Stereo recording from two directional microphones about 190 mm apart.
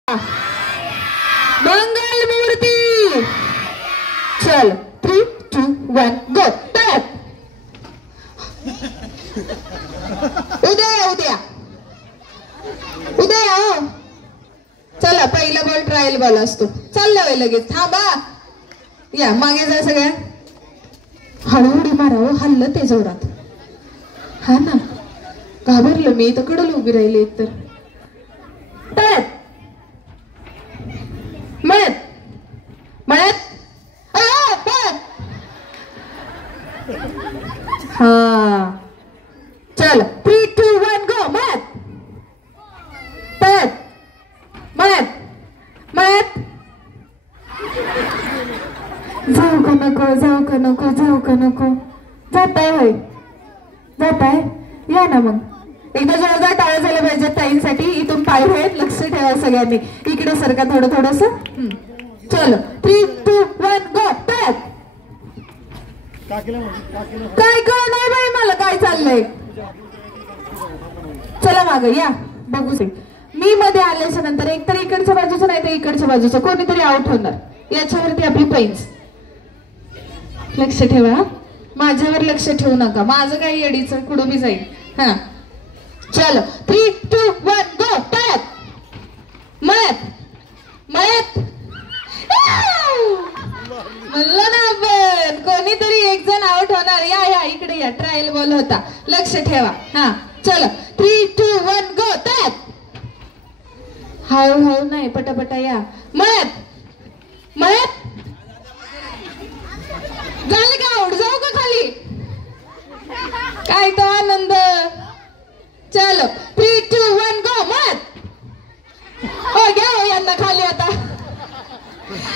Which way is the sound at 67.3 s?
10° left (ahead or behind).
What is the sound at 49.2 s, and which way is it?
Speech, 10° left (ahead or behind).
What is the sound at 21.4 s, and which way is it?
A woman's voice, 10° left (ahead or behind).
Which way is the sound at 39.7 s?
5° left (ahead or behind).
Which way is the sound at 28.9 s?
10° left (ahead or behind).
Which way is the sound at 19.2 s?
10° left (ahead or behind).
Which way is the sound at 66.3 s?
40° left (ahead or behind).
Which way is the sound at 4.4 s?
5° left (ahead or behind).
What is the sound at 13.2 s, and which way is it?
A man's voice, 10° left (ahead or behind).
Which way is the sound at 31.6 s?
10° left (ahead or behind).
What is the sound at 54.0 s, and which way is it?
Speech, 10° left (ahead or behind).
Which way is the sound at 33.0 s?
10° left (ahead or behind).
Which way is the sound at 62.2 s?
10° left (ahead or behind).